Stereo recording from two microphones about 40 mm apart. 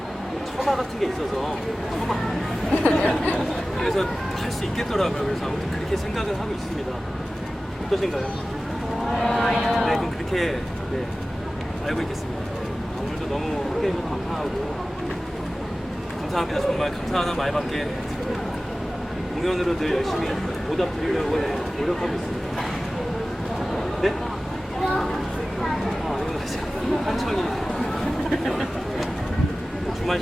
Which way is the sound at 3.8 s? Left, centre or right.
Centre.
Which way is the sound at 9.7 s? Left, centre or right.
Centre.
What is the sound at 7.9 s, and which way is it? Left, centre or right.
Speech, centre.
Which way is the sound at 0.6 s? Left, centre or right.
Centre.